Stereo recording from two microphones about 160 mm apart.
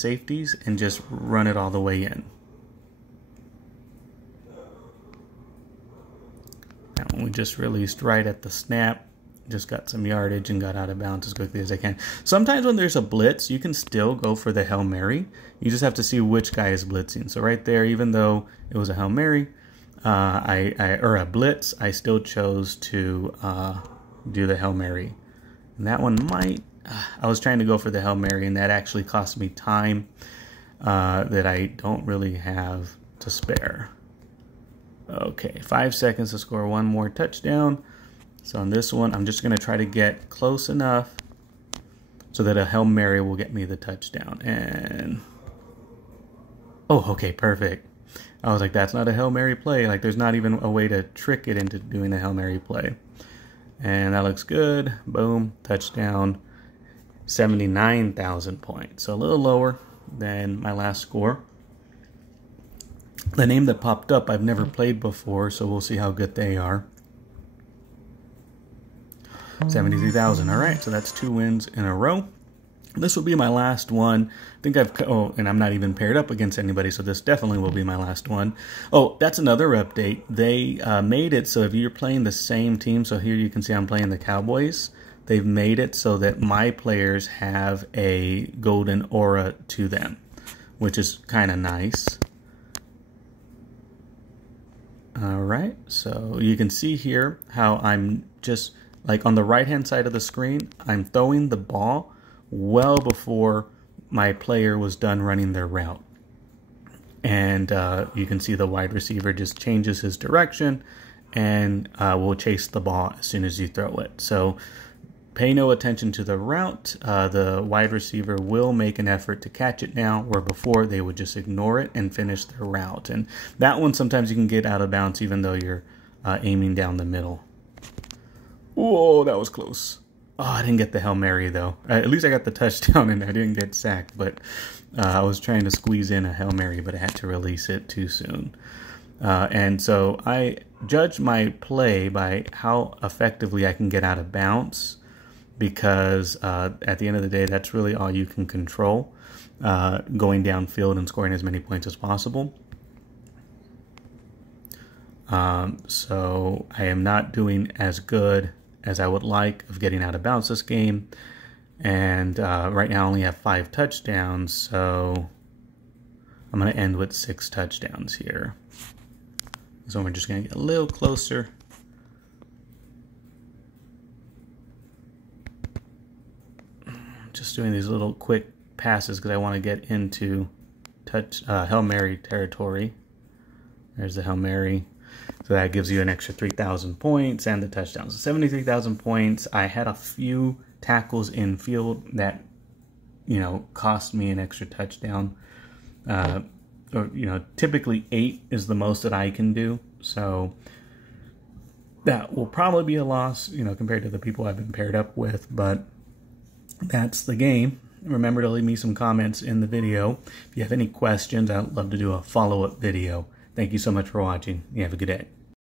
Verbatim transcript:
safeties and just run it all the way in. That one we just released right at the snap. Just got some yardage and got out of bounds as quickly as I can. Sometimes when there's a blitz, you can still go for the Hail Mary. You just have to see which guy is blitzing. So right there, even though it was a Hail Mary, uh, I, I or a blitz, I still chose to uh, do the Hail Mary. And that one might, uh, I was trying to go for the Hail Mary, and that actually cost me time uh, that I don't really have to spare. Okay, five seconds to score one more touchdown. So on this one, I'm just going to try to get close enough so that a Hail Mary will get me the touchdown. And, oh, okay, perfect. I was like, that's not a Hail Mary play. Like, there's not even a way to trick it into doing a Hail Mary play. And that looks good. Boom, touchdown, seventy-nine thousand points. So a little lower than my last score. The name that popped up, I've never played before, so we'll see how good they are. seventy-three thousand. All right, so that's two wins in a row. This will be my last one. I think I've, oh, and I'm not even paired up against anybody, so this definitely will be my last one. Oh, that's another update. They uh, made it so if you're playing the same team, so here you can see I'm playing the Cowboys. They've made it so that my players have a golden aura to them, which is kind of nice. All right, so you can see here how I'm just, like on the right-hand side of the screen, I'm throwing the ball well before my player was done running their route. And uh, you can see the wide receiver just changes his direction and uh, will chase the ball as soon as you throw it. So pay no attention to the route. Uh, the wide receiver will make an effort to catch it now, where before they would just ignore it and finish their route. And that one, sometimes you can get out of bounds even though you're uh, aiming down the middle. Whoa, that was close. Oh, I didn't get the Hail Mary, though. Uh, at least I got the touchdown and I didn't get sacked. But uh, I was trying to squeeze in a Hail Mary, but I had to release it too soon. Uh, and so I judge my play by how effectively I can get out of bounds, because uh, at the end of the day, that's really all you can control, uh, going downfield and scoring as many points as possible. Um, so I am not doing as good as I would like of getting out of bounds this game. And uh, right now I only have five touchdowns, so I'm going to end with six touchdowns here. So we're just going to get a little closer. Just doing these little quick passes because I want to get into touch uh, Hail Mary territory. There's the Hail Mary. So that gives you an extra three thousand points and the touchdowns. So seventy-three thousand points. I had a few tackles in field that, you know, cost me an extra touchdown. Uh, or, you know, typically eight is the most that I can do. So that will probably be a loss, you know, compared to the people I've been paired up with. But that's the game. Remember to leave me some comments in the video. If you have any questions, I'd love to do a follow-up video. Thank you so much for watching. You have a good day.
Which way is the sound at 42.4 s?
15° right (ahead or behind).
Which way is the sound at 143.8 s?
15° right (ahead or behind).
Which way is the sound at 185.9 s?
Centre (ahead or behind).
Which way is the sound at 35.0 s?
20° right (ahead or behind).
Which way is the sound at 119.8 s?
20° right (ahead or behind).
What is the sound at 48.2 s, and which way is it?
Speech, 15° right (ahead or behind).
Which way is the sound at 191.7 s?
15° right (ahead or behind).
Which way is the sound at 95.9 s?
20° right (ahead or behind).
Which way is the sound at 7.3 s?
20° right (ahead or behind).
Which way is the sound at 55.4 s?
5° right (ahead or behind).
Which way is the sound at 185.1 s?
10° right (ahead or behind).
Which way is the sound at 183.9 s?
15° right (ahead or behind).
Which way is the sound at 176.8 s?
10° right (ahead or behind).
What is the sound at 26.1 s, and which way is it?
Speech, 30° right (ahead or behind).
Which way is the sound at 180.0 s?
15° right (ahead or behind).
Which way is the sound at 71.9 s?
15° right (ahead or behind).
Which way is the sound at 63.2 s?
20° right (ahead or behind).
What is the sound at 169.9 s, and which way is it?
Speech, 10° right (ahead or behind).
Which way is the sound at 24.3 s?
15° right (ahead or behind).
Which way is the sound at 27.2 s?
15° right (ahead or behind).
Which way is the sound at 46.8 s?
15° right (ahead or behind).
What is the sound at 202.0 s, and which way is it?
Speech, 15° right (ahead or behind).